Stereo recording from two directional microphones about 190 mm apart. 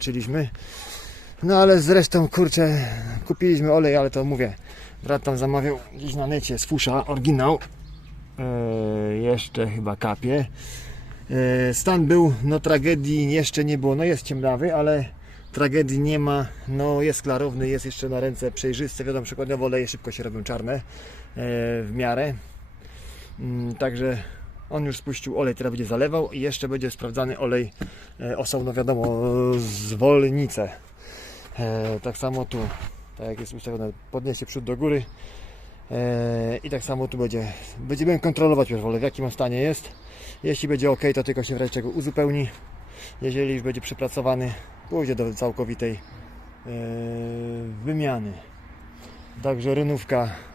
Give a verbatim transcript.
Czyliśmy. No ale zresztą, kurczę, kupiliśmy olej, ale to mówię, brat tam zamawiał gdzieś na necie z Fusza, oryginał. Eee, jeszcze chyba kapie. Eee, stan był, no tragedii jeszcze nie było, no jest ciemnawy, ale tragedii nie ma, no jest klarowny, jest jeszcze na ręce przejrzysty, wiadomo, przykładowo oleje szybko się robią czarne eee, w miarę. Eee, także on już spuścił olej, teraz będzie zalewał i jeszcze będzie sprawdzany olej e, osobno, wiadomo, zwolnicę. E, tak samo tu, tak jak jest ustawione, podniesie przód do góry e, i tak samo tu będzie. Będziemy kontrolować już olej, w jakim on stanie jest. Jeśli będzie ok, to tylko się w razie czego uzupełni. Jeżeli już będzie przepracowany, pójdzie do całkowitej e, wymiany. Także rynówka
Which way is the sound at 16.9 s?
Centre (ahead or behind).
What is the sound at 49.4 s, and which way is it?
Speech, 5° right (ahead or behind).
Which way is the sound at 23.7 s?
5° left (ahead or behind).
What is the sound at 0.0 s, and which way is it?
Speech, 15° left (ahead or behind).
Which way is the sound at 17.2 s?
Centre (ahead or behind).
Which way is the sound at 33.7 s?
15° left (ahead or behind).